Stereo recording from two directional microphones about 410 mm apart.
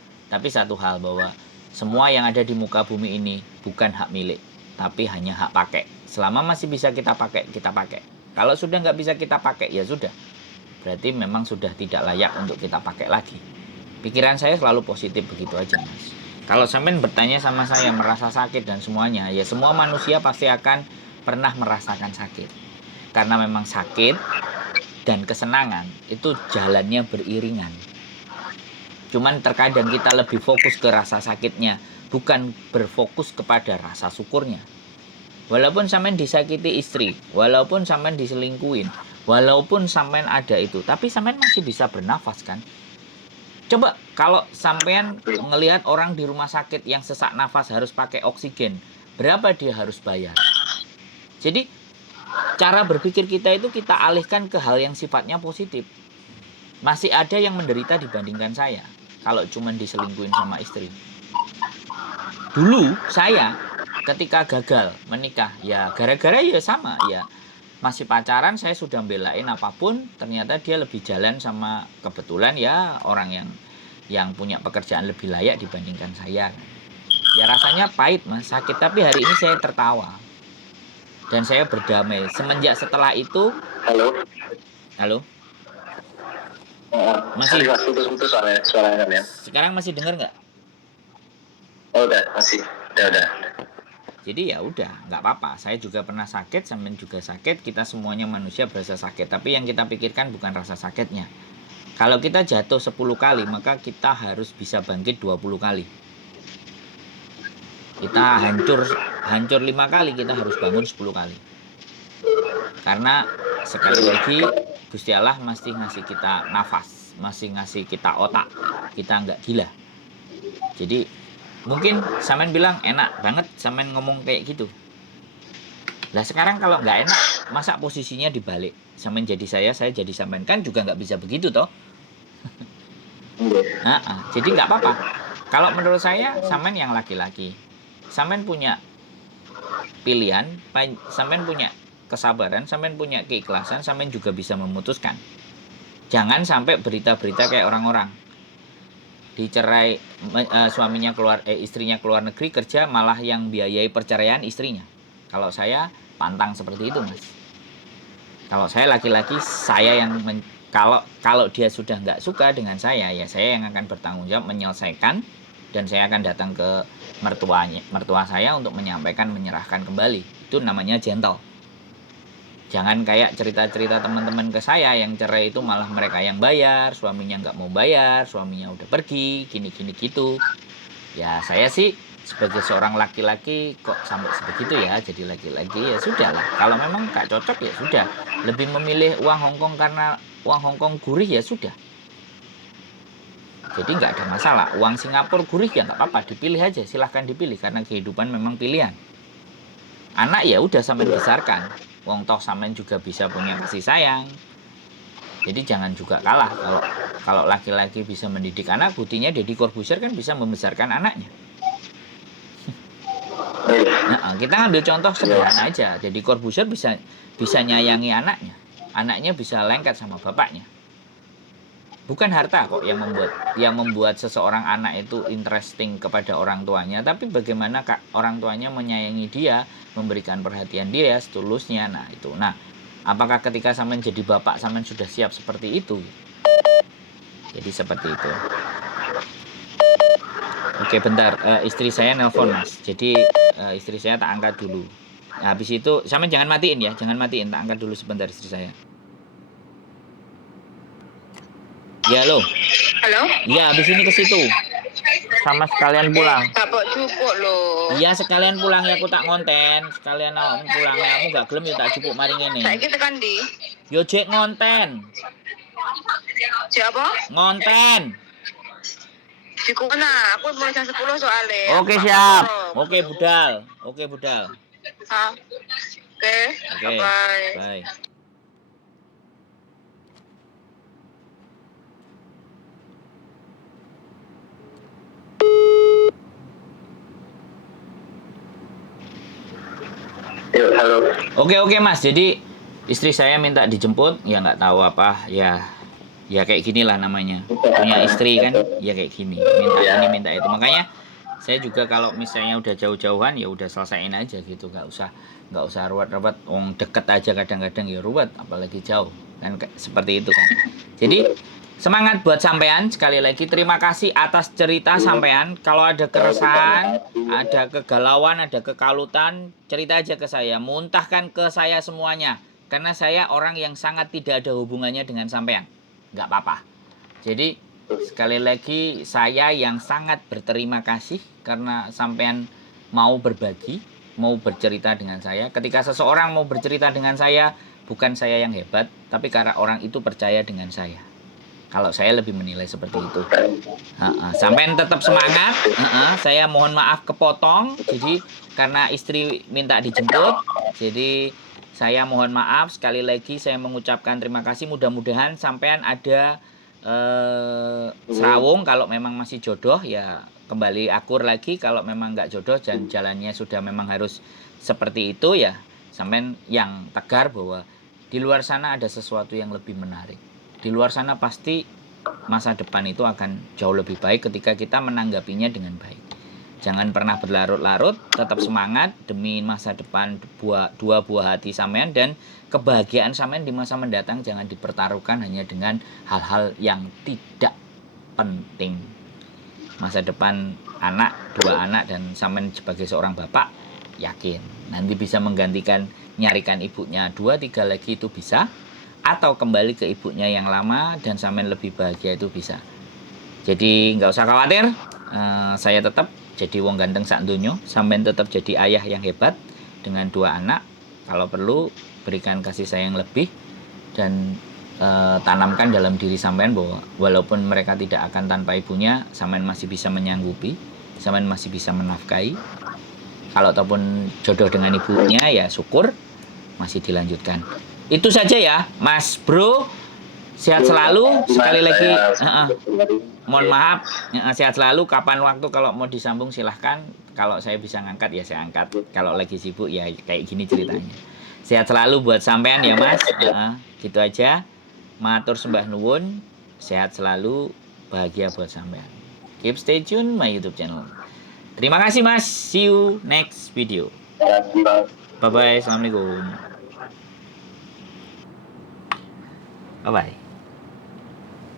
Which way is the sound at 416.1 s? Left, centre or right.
Right.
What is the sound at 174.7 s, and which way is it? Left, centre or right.
Speech, right.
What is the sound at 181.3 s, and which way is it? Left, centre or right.
Speech, right.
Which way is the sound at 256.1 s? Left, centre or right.
Left.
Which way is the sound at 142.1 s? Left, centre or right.
Right.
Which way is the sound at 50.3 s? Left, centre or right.
Left.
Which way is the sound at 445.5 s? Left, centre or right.
Right.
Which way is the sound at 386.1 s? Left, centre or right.
Right.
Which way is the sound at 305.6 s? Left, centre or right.
Right.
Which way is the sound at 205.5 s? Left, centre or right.
Right.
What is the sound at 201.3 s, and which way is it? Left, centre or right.
Speech, right.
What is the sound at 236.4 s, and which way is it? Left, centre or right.
Telephone dialing, left.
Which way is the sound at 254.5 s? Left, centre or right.
Left.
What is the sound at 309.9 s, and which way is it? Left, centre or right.
Speech, right.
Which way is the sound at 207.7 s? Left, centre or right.
Right.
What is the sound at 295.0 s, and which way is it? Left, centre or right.
Speech, right.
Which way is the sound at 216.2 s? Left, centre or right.
Right.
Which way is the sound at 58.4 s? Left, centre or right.
Right.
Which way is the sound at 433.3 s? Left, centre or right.
Right.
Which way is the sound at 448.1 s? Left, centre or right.
Right.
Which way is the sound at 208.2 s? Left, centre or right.
Right.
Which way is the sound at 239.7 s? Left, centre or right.
Left.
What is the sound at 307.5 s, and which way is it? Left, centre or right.
Speech, right.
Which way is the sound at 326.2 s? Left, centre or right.
Right.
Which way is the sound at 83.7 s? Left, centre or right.
Left.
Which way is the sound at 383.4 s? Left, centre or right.
Right.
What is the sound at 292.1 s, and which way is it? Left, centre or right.
Speech, right.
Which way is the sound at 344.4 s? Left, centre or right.
Right.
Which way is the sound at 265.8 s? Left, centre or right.
Left.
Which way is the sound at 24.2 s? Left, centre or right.
Left.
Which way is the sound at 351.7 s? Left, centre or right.
Right.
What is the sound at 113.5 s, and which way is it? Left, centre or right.
Speech, left.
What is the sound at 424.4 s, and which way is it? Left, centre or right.
Speech, right.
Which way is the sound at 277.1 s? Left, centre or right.
Left.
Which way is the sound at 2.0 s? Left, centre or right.
Right.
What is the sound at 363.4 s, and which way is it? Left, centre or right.
Speech, right.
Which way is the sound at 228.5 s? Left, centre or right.
Right.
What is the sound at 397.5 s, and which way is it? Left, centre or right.
A man's voice, right.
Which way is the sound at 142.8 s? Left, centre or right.
Right.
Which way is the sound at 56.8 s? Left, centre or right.
Right.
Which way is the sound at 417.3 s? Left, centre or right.
Right.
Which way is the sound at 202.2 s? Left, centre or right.
Right.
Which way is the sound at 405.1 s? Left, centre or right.
Right.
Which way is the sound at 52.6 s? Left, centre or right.
Right.